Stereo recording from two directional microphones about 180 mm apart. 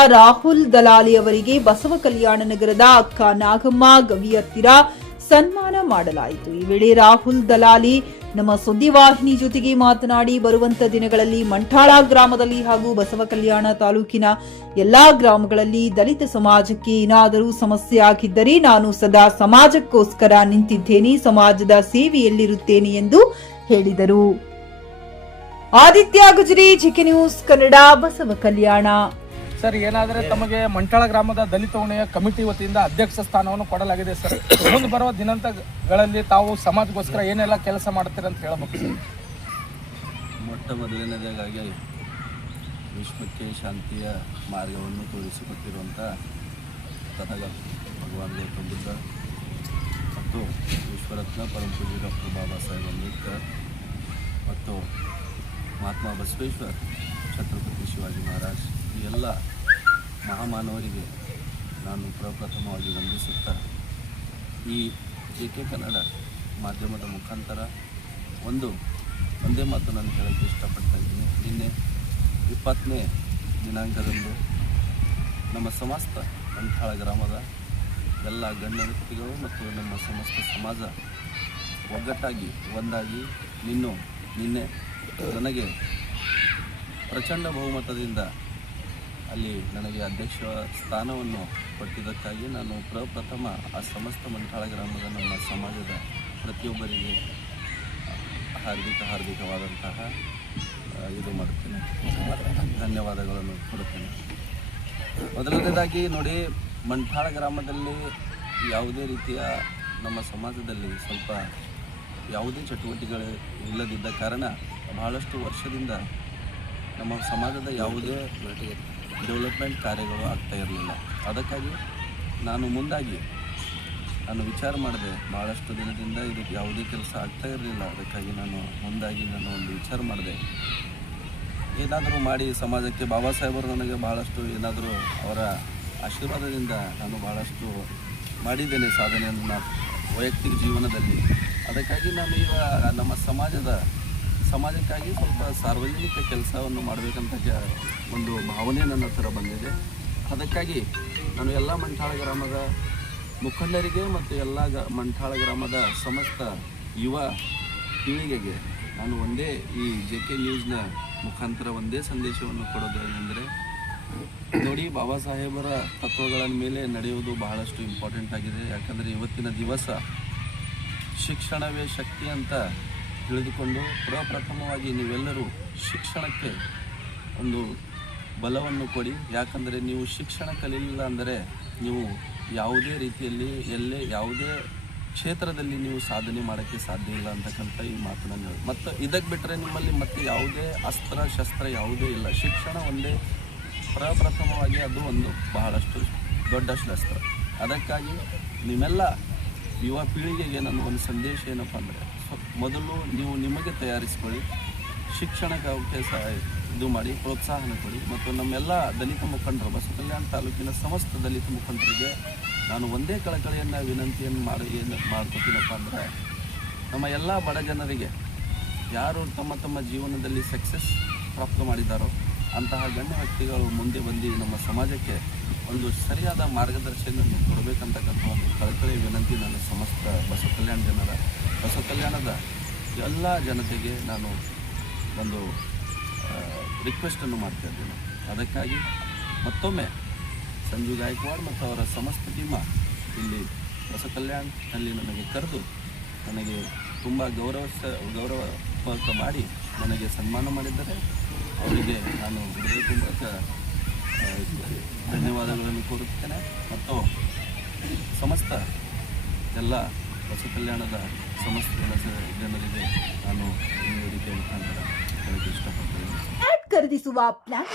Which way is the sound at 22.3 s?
35° left (ahead or behind).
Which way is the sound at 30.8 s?
10° right (ahead or behind).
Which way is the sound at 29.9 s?
5° right (ahead or behind).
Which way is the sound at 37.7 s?
Centre (ahead or behind).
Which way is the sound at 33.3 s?
20° right (ahead or behind).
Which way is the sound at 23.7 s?
20° left (ahead or behind).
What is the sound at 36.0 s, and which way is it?
Speech, centre (ahead or behind).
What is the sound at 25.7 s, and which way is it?
A woman's voice, 30° left (ahead or behind).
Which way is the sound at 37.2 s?
25° right (ahead or behind).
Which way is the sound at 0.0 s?
30° left (ahead or behind).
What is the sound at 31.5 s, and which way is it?
Speech, 5° left (ahead or behind).